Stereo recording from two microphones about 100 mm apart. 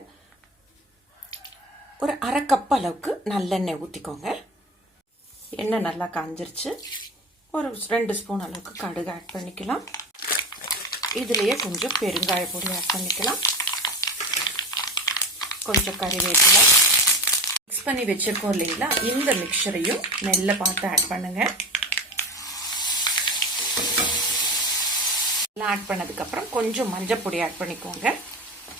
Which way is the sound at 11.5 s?
Centre (ahead or behind).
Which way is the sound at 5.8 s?
10° left (ahead or behind).